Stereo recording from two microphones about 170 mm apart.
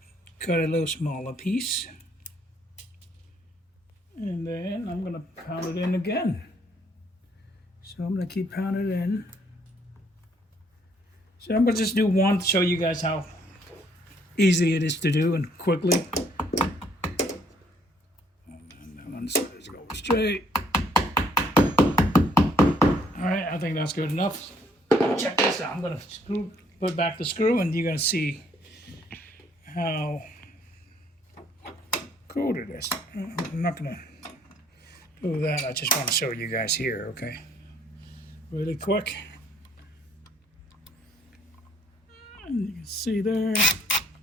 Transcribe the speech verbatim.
cut a little smaller piece. And then I'm going to pound it in again. So I'm going to keep pounding it in. So I'm going to just do one to show you guys how easy it is to do and quickly. And that one side's going straight. Alright, I think that's good enough. Check this out. I'm going to screw, put back the screw and you're going to see how cool it is. I'm not going to do that. I just want to show you guys here, okay? Really quick. And you can see there.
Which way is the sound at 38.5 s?
60° left (ahead or behind).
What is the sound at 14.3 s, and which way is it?
Speech, 85° left.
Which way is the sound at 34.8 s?
70° left (ahead or behind).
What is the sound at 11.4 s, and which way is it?
Speech, 65° left (ahead or behind).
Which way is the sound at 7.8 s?
65° left (ahead or behind).